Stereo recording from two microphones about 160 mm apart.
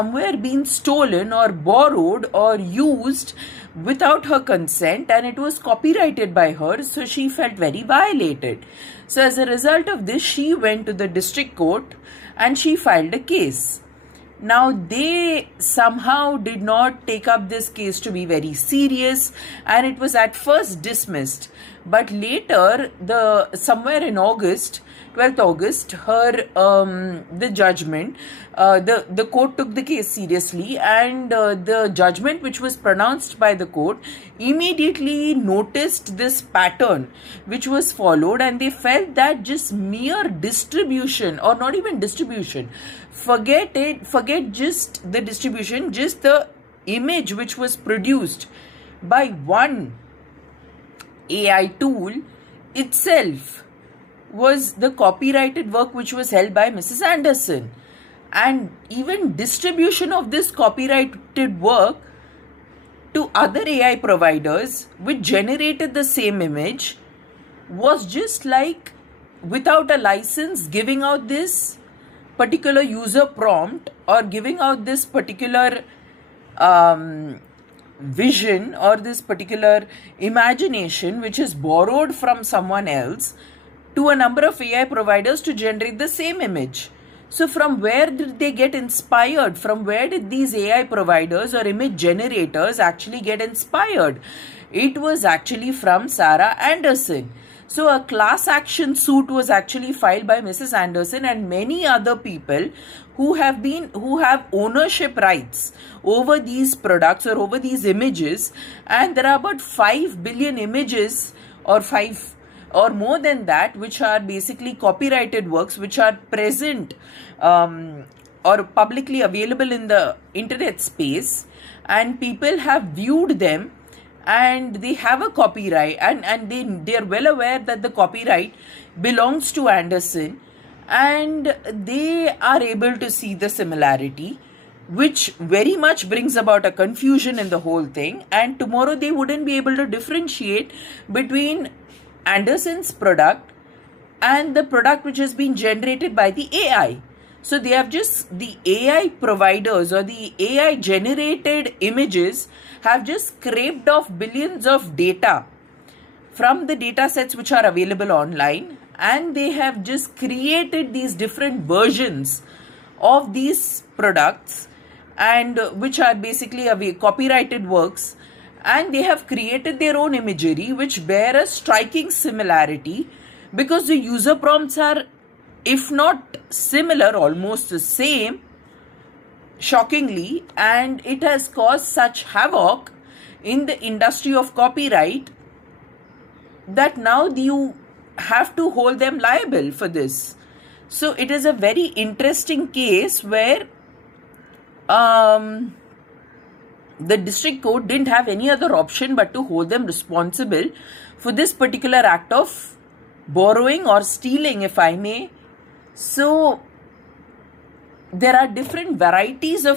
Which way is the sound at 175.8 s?
10° right (ahead or behind).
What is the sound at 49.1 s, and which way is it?
A woman's voice, 10° right (ahead or behind).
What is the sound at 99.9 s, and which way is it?
Speech, 10° right (ahead or behind).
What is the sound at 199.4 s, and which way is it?
Speech, 10° left (ahead or behind).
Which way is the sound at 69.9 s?
10° right (ahead or behind).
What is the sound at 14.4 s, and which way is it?
A woman's voice, 10° right (ahead or behind).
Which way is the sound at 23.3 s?
10° right (ahead or behind).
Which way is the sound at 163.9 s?
5° right (ahead or behind).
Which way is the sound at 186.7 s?
10° right (ahead or behind).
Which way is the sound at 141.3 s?
10° right (ahead or behind).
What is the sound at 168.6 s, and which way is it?
A woman's voice, 10° right (ahead or behind).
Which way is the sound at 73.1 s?
5° right (ahead or behind).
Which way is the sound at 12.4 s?
15° right (ahead or behind).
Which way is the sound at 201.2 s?
10° right (ahead or behind).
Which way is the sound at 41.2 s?
10° right (ahead or behind).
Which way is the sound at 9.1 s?
10° right (ahead or behind).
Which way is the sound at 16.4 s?
60° left (ahead or behind).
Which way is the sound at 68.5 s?
10° right (ahead or behind).